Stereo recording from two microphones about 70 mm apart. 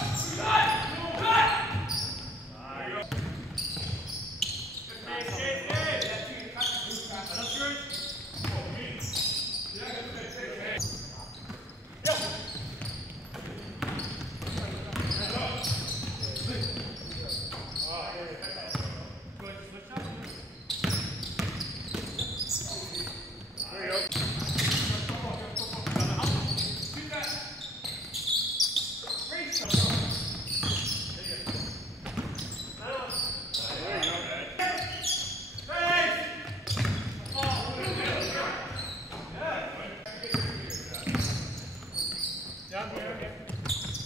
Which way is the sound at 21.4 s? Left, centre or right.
Centre.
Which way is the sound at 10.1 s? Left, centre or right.
Centre.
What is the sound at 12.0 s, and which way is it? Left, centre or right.
Basketball bounce, left.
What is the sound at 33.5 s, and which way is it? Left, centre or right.
Basketball bounce, centre.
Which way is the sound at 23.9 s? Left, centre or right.
Centre.